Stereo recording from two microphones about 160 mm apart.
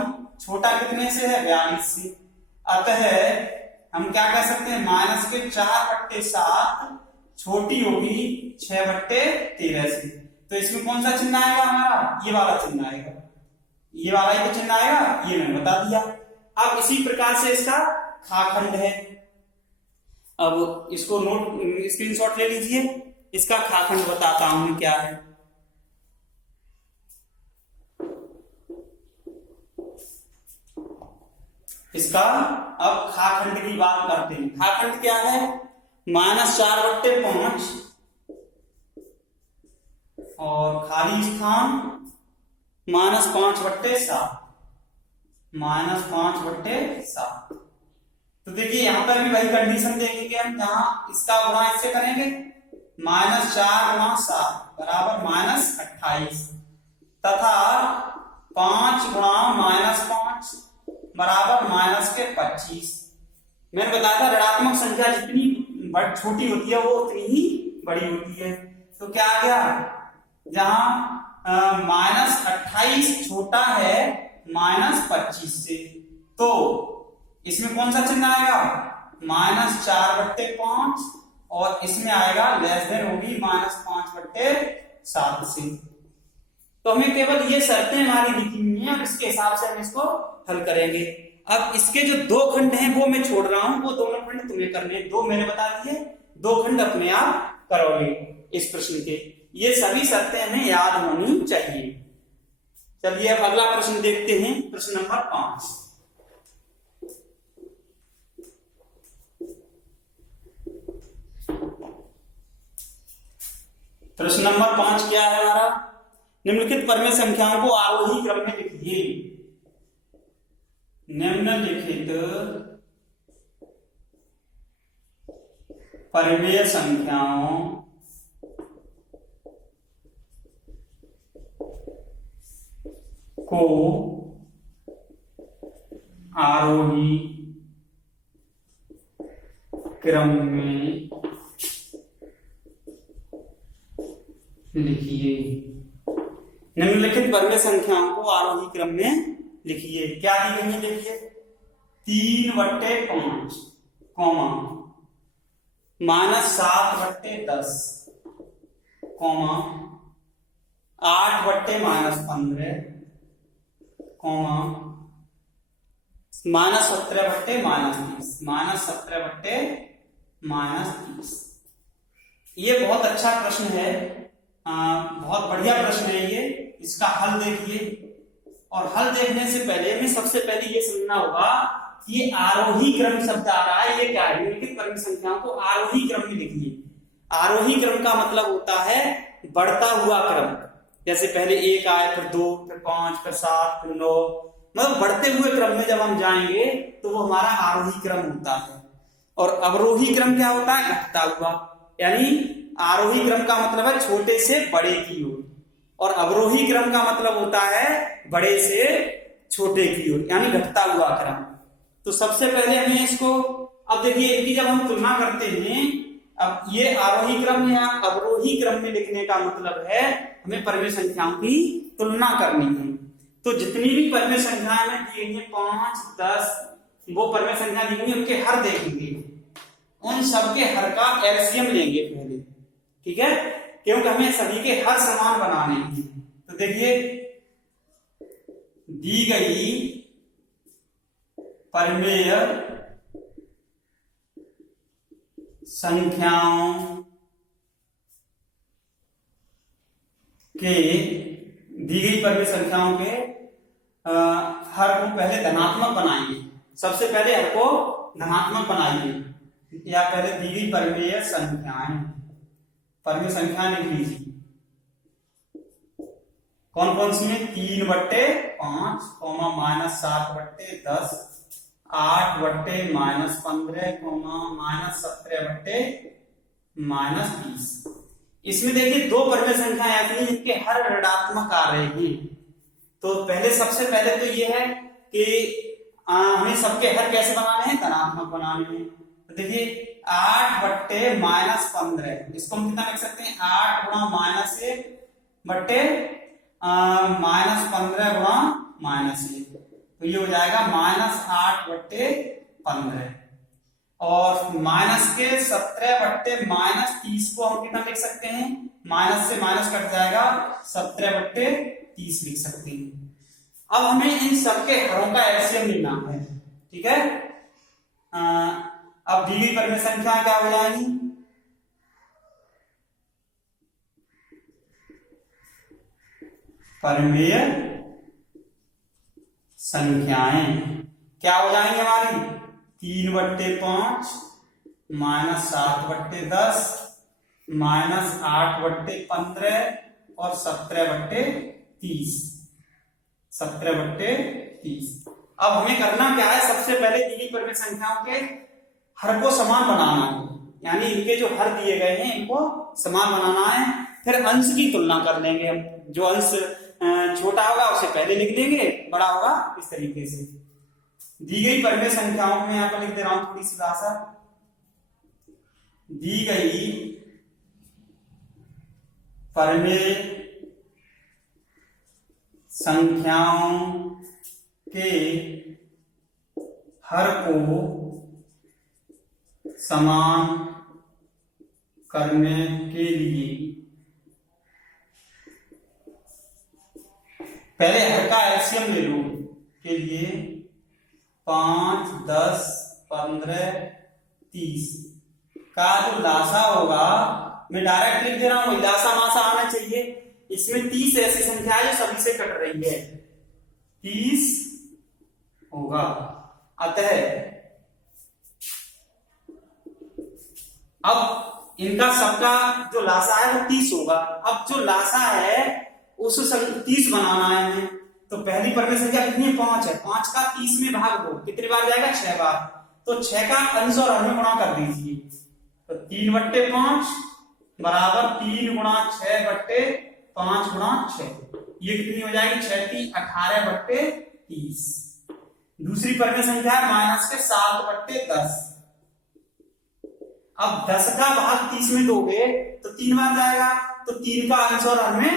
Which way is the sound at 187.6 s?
35° left (ahead or behind).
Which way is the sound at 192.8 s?
15° left (ahead or behind).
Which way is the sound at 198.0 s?
20° left (ahead or behind).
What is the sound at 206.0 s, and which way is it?
A man's voice, 25° left (ahead or behind).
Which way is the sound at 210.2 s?
15° left (ahead or behind).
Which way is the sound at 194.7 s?
20° left (ahead or behind).